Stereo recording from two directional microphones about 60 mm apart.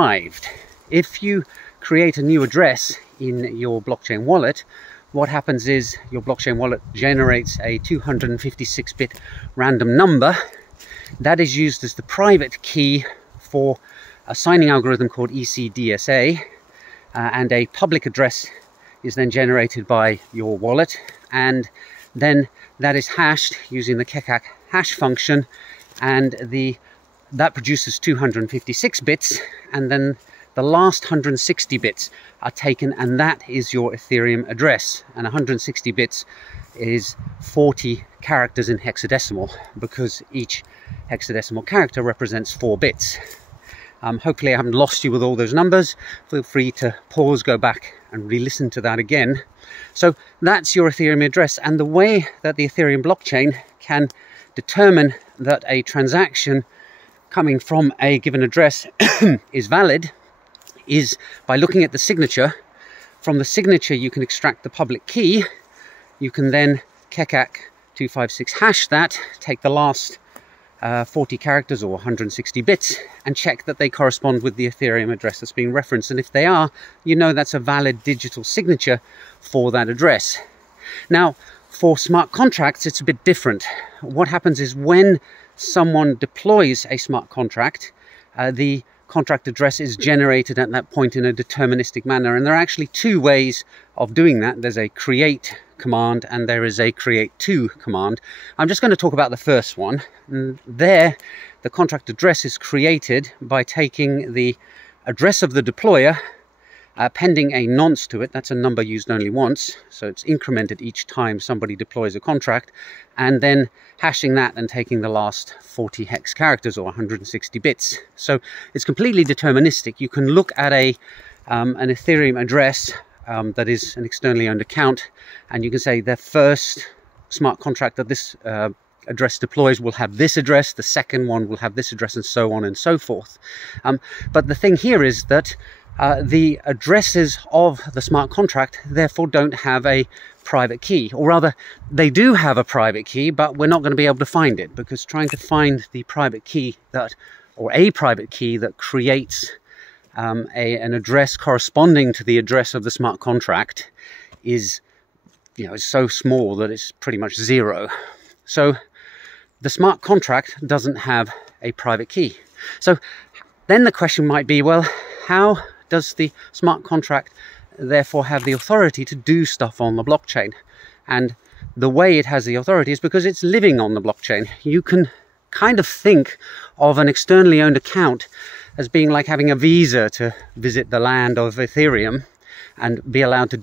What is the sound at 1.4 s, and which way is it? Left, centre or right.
Speech, left.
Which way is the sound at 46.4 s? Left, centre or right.
Left.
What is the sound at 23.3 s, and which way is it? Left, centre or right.
Speech, left.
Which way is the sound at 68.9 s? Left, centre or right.
Left.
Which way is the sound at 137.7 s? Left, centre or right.
Left.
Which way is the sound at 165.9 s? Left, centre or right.
Left.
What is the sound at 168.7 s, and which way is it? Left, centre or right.
Speech, left.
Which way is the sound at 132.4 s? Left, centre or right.
Left.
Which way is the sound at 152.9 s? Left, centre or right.
Left.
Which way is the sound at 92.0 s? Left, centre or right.
Centre.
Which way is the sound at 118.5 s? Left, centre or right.
Centre.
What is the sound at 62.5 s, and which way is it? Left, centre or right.
Speech, left.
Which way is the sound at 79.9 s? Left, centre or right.
Left.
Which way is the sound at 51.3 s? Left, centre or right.
Left.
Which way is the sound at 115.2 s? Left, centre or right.
Left.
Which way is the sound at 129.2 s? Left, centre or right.
Left.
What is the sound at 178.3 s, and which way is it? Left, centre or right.
Speech, left.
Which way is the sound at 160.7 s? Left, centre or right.
Left.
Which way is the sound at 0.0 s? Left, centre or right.
Left.